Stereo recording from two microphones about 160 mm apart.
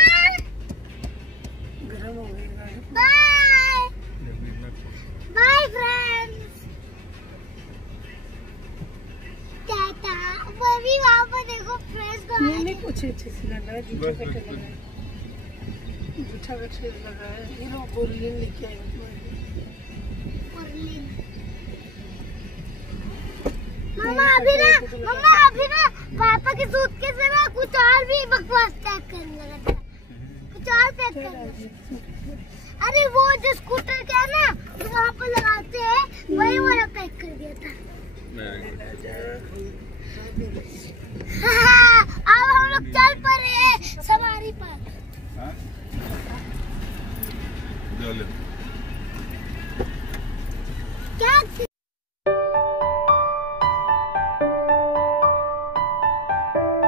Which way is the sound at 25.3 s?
15° right (ahead or behind).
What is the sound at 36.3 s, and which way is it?
A child's voice, 10° right (ahead or behind).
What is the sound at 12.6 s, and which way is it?
Speech, 5° left (ahead or behind).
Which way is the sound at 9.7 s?
35° right (ahead or behind).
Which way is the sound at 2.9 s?
75° right (ahead or behind).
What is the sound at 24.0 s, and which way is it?
Children playing, 15° right (ahead or behind).